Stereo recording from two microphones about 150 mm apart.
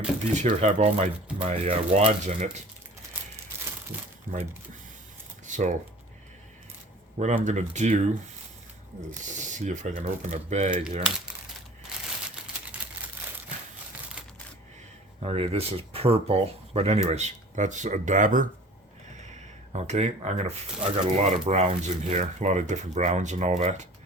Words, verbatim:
These here have all my, my uh, wads in it. My, so what I'm going to do is see if I can open a bag here. Okay, this is purple, but anyways, that's a dabber. Okay, I'm gonna. I got a lot of browns in here, a lot of different browns and all that.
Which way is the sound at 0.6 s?
45° right (ahead or behind).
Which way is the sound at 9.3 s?
55° right (ahead or behind).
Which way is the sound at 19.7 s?
50° right (ahead or behind).